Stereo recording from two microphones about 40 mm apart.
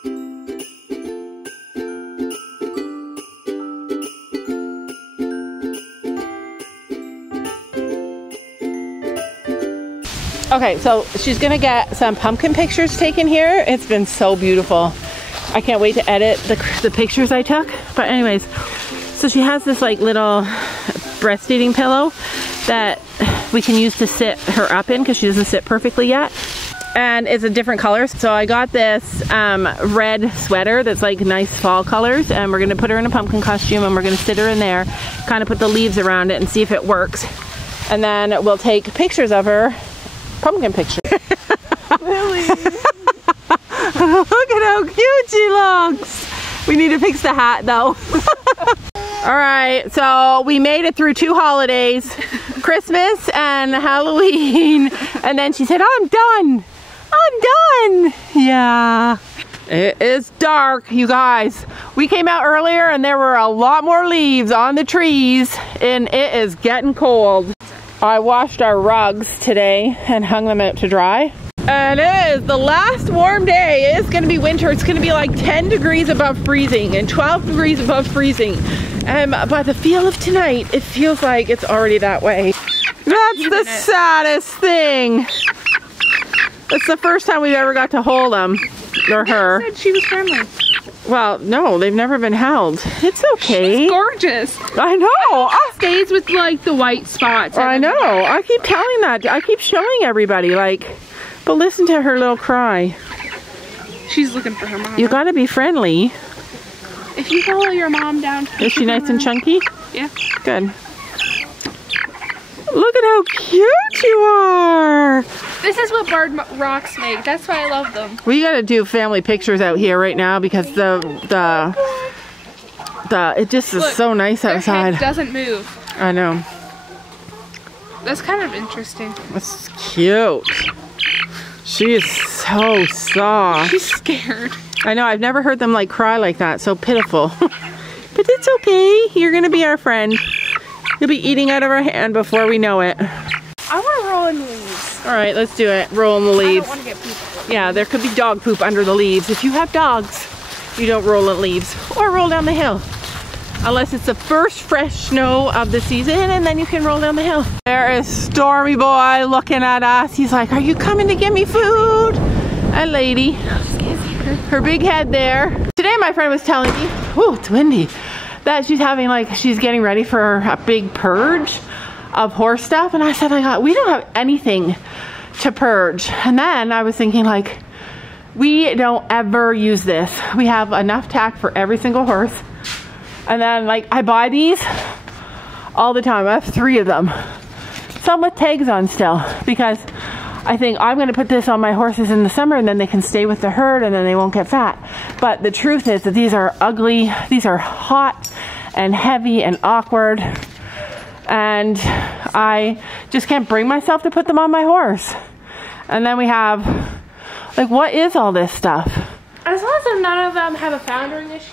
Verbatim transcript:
Okay, so she's gonna get some pumpkin pictures taken here. It's been so beautiful. I can't wait to edit the, the pictures I took. But anyways, so she has this like little breastfeeding pillow that we can use to sit her up in because she doesn't sit perfectly yet. And it's a different color. So I got this um, red sweater that's like nice fall colors, and we're gonna put her in a pumpkin costume and we're gonna sit her in there, kind of put the leaves around it and see if it works. And then we'll take pictures of her. Pumpkin picture. Lily. Look at how cute she looks. We need to fix the hat though. All right, so we made it through two holidays, Christmas and Halloween. And then she said, I'm done. I'm done. Yeah. It is dark, you guys. We came out earlier and there were a lot more leaves on the trees and it is getting cold. I washed our rugs today and hung them out to dry. And it is the last warm day. It's gonna be winter. It's gonna be like ten degrees above freezing and twelve degrees above freezing. And by the feel of tonight, it feels like it's already that way. That's the saddest thing. It's the first time we've ever got to hold them, or her. Said she was friendly. Well, no, they've never been held. It's okay. She's gorgeous. I know. She stays with like the white spots. I know. I keep telling that. I keep showing everybody like, but listen to her little cry. She's looking for her mom. You gotta be friendly. If you follow your mom down. Is she nice and chunky? Yeah. Good. Look at how cute you are. This is what bird rocks make. That's why I love them. We gotta do family pictures out here right now because the the the it just is Look, so nice outside. It doesn't move. I know. That's kind of interesting. That's cute. She is so soft. She's scared. I know. I've never heard them like cry like that. So pitiful. But it's okay. You're gonna be our friend. You'll be eating out of our hand before we know it. I want to roll in the leaves. All right, let's do it. Roll in the leaves. I don't want to get poop. Yeah, there could be dog poop under the leaves. If you have dogs, you don't roll in leaves or roll down the hill. Unless it's the first fresh snow of the season, and then you can roll down the hill. There is Stormy Boy looking at us. He's like, are you coming to get me food? And Lady, her big head there. Today my friend was telling me, oh, it's windy, that she's having like, she's getting ready for a big purge of horse stuff. And I said, I got, we don't have anything to purge. And then I was thinking like, we don't ever use this. We have enough tack for every single horse. And then like, I buy these all the time. I have three of them. Some with tags on still, because I think I'm gonna put this on my horses in the summer and then they can stay with the herd and then they won't get fat. But the truth is that these are ugly. These are hot and heavy and awkward. And I just can't bring myself to put them on my horse. And then we have, like, what is all this stuff? As long as none of them have a foundering issue.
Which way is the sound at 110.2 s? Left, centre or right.
Centre.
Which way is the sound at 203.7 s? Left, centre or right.
Left.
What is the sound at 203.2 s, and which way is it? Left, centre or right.
Speech, left.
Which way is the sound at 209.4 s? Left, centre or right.
Right.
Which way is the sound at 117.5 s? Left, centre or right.
Centre.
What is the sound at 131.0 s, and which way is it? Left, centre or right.
Bird, centre.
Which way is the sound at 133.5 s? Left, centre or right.
Centre.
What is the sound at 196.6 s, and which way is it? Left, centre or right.
Speech, left.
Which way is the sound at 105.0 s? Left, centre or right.
Left.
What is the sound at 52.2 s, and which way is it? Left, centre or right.
Speech, centre.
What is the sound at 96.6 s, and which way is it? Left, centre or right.
Speech, left.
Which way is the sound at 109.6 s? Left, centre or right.
Centre.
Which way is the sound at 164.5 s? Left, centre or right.
Centre.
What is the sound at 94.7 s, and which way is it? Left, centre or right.
Speech, left.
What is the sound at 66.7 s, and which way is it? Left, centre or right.
Speech, left.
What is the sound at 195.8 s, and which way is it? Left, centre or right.
Speech, left.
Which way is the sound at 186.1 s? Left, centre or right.
Left.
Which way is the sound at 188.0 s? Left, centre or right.
Left.